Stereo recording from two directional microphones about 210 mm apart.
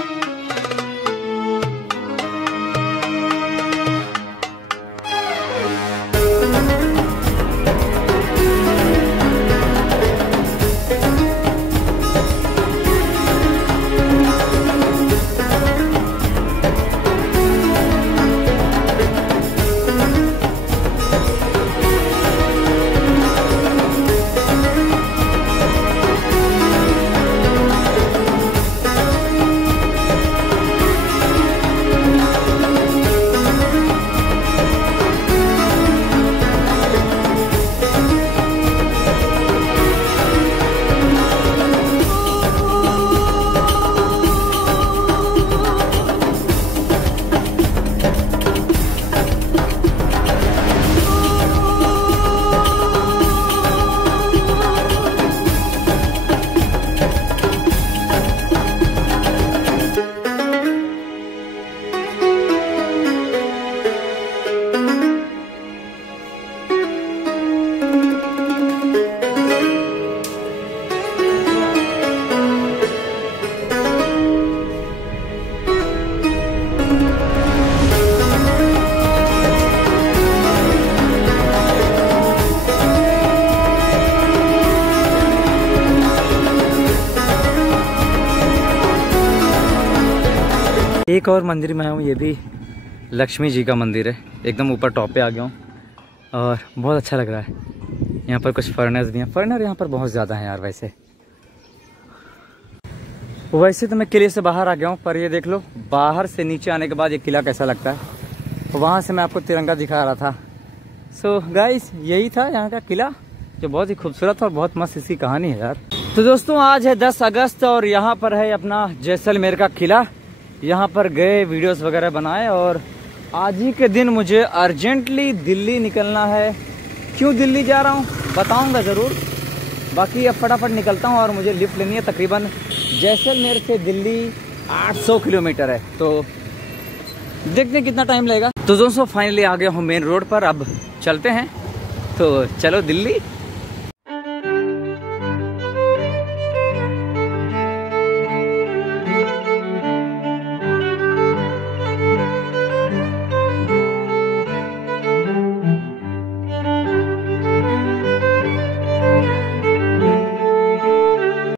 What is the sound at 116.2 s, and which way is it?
Speech, 10° left (ahead or behind).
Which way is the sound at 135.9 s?
30° left (ahead or behind).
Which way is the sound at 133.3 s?
45° left (ahead or behind).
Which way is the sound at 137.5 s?
25° left (ahead or behind).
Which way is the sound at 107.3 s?
15° right (ahead or behind).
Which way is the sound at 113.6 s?
Centre (ahead or behind).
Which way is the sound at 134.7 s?
25° left (ahead or behind).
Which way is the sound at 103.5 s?
15° left (ahead or behind).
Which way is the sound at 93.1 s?
Centre (ahead or behind).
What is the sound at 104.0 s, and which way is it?
Speech, centre (ahead or behind).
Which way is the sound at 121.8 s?
5° left (ahead or behind).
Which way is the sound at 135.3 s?
10° left (ahead or behind).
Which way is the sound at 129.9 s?
15° left (ahead or behind).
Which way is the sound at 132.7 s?
55° left (ahead or behind).